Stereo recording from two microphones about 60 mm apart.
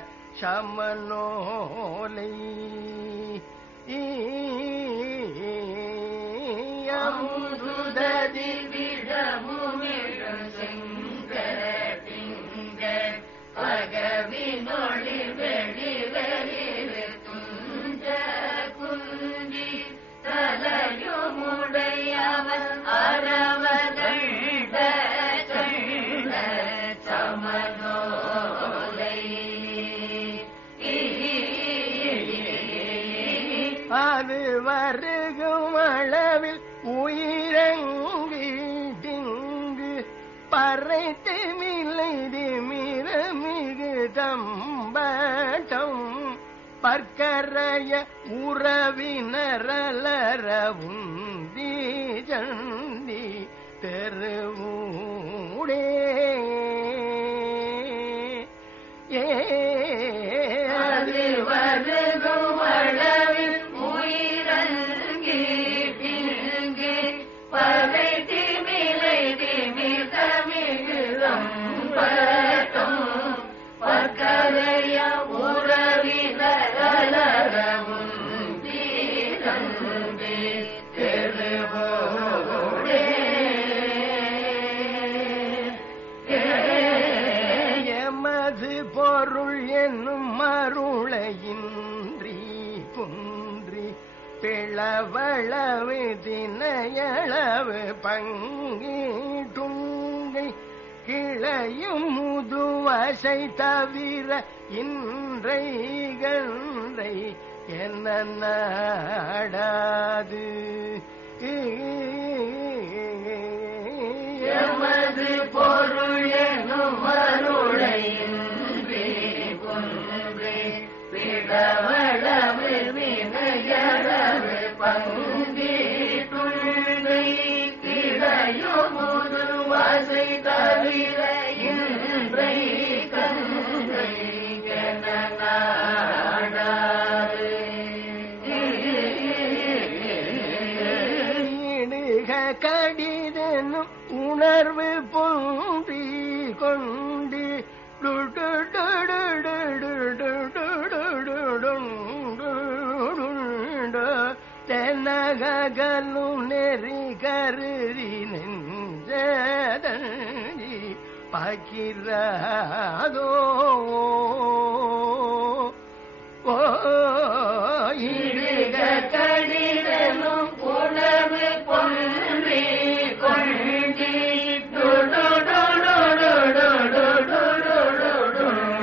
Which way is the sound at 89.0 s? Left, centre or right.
Left.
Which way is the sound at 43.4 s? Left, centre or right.
Left.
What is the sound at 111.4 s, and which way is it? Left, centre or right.
Music, left.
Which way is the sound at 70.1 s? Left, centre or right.
Left.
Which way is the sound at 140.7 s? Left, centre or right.
Left.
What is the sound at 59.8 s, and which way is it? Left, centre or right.
Music, left.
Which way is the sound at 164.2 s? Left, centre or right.
Left.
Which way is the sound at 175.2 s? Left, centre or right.
Left.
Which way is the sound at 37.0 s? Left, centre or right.
Left.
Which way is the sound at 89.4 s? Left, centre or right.
Left.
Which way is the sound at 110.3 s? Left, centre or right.
Left.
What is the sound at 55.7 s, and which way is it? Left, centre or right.
Music, left.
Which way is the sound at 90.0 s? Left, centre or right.
Left.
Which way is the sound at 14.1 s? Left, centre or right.
Left.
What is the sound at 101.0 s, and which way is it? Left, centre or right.
Music, left.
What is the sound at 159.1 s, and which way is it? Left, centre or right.
Carnatic music, left.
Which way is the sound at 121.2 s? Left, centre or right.
Left.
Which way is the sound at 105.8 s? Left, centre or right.
Left.